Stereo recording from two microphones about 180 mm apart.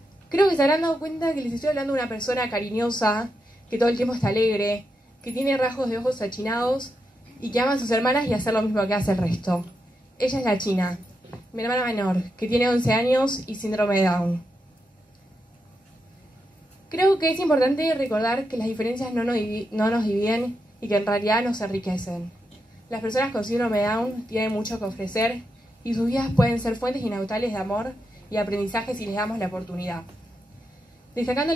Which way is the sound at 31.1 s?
20° left (ahead or behind).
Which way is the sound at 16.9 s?
20° left (ahead or behind).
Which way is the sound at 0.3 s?
25° left (ahead or behind).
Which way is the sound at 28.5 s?
25° left (ahead or behind).